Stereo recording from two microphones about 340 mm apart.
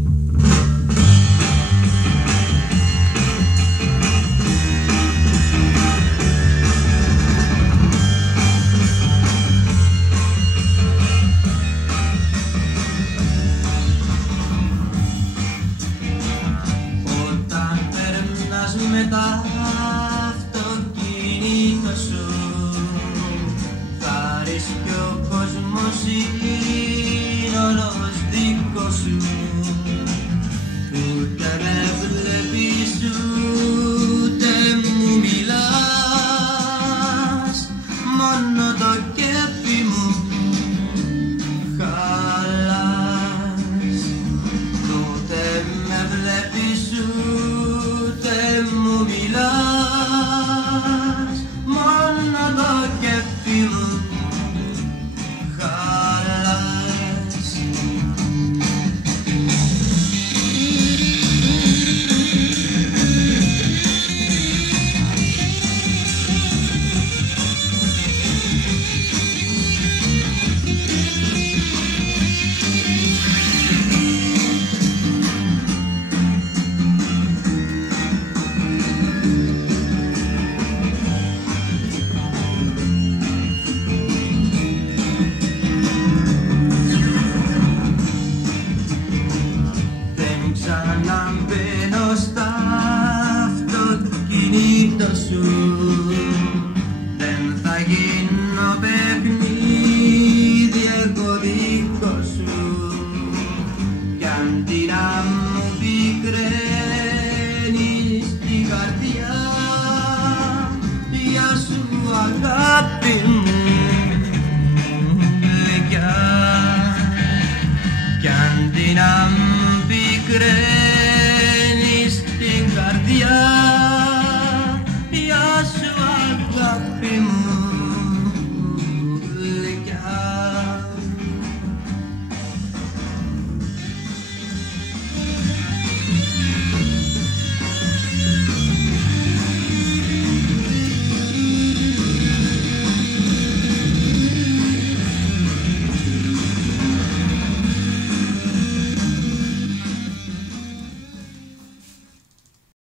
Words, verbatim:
Με τα αυτοκίνητα σου θα ρίξει κι ο κόσμος είναι όλος δικός σου, ούτε με βλέπεις ούτε μου μιλάς, μόνο το κέφι μου χαλάς, ούτε με βλέπεις ούτε μου μιλάς, μόνο το κέφι μου χαλάς. Ξαναμπαίνω στα αυτοκίνητα σου, δεν θα γίνω παιχνίδι εγώ δικό σου, κι αντί να μου πικραίνεις την καρδιά, γεια σου αγάπη μου γλυκιά, κι αντί να πικραίνεις την καρδιά, γεια σου αγάπη μου γλυκιά.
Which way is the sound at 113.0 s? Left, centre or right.
Centre.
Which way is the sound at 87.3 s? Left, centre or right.
Centre.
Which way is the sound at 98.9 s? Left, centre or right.
Centre.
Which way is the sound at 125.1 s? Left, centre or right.
Left.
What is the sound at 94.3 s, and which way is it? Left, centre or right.
Music, centre.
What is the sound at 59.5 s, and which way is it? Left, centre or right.
Music, centre.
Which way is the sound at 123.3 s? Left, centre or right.
Left.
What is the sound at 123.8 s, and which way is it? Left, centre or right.
Music, left.